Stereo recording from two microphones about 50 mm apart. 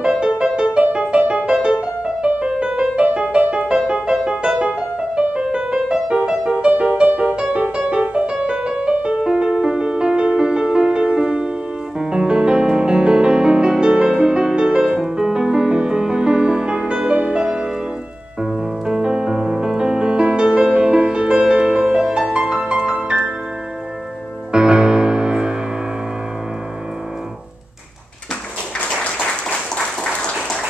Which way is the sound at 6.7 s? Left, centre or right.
Right.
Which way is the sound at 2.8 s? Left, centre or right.
Centre.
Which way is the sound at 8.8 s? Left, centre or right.
Centre.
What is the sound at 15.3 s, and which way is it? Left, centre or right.
Music, centre.